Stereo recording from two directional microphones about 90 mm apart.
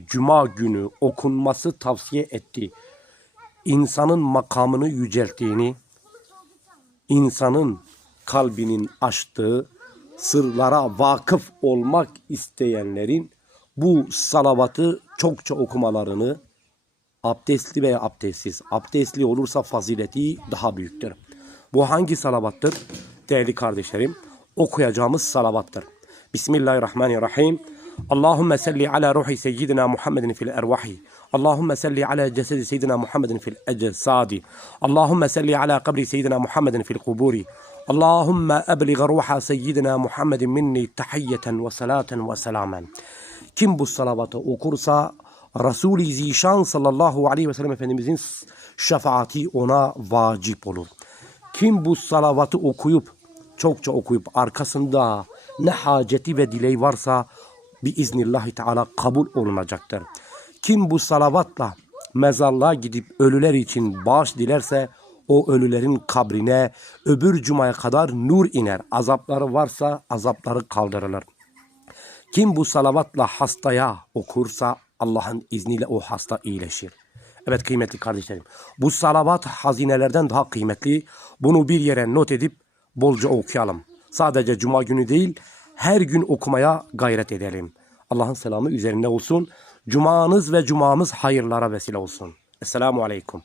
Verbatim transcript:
Cuma günü okunması tavsiye etti. İnsanın makamını yücelttiğini, insanın kalbinin açtığı sırlara vakıf olmak isteyenlerin bu salavatı çokça okumalarını, abdestli veya abdestsiz, abdestli olursa fazileti daha büyüktür. Bu hangi salavattır? Değerli kardeşlerim, okuyacağımız salavattır. Bismillahirrahmanirrahim. Allahümme salli ala ruhi seyyidina Muhammedin fil ervahi. Allahümme salli ala cesedi seyyidina Muhammedin fil ecesadi. Allahümme salli ala kabri seyyidina Muhammedin fil kuburi. Allahümme ebliğ ruha seyyidina Muhammedin minni tahiyyeten ve salaten ve selamen. Kim bu salavatı okursa Resul-i Zişan sallallahu aleyhi ve sellem Efendimizin şefaati ona vacip olur. Kim bu salavatı okuyup, çokça okuyup arkasında ne haceti ve dileği varsa biiznillahü teala kabul olunacaktır. Kim bu salavatla mezarlığa gidip ölüler için bağış dilerse o ölülerin kabrine öbür cumaya kadar nur iner. Azapları varsa azapları kaldırılır. Kim bu salavatla hastaya okursa Allah'ın izniyle o hasta iyileşir. Evet kıymetli kardeşlerim, bu salavat hazinelerden daha kıymetli. Bunu bir yere not edip bolca okuyalım. Sadece cuma günü değil, her gün okumaya gayret edelim. Allah'ın selamı üzerine olsun. Cumanız ve cumamız hayırlara vesile olsun. Esselamu aleyküm.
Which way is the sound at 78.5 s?
30° left (ahead or behind).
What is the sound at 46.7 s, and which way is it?
Speech, 30° left (ahead or behind).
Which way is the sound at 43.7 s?
35° left (ahead or behind).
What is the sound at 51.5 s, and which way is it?
Speech, 20° left (ahead or behind).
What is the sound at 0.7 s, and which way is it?
Speech, 30° left (ahead or behind).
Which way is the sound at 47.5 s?
10° left (ahead or behind).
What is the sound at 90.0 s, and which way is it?
Speech, 25° left (ahead or behind).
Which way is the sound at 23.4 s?
25° left (ahead or behind).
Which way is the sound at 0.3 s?
20° left (ahead or behind).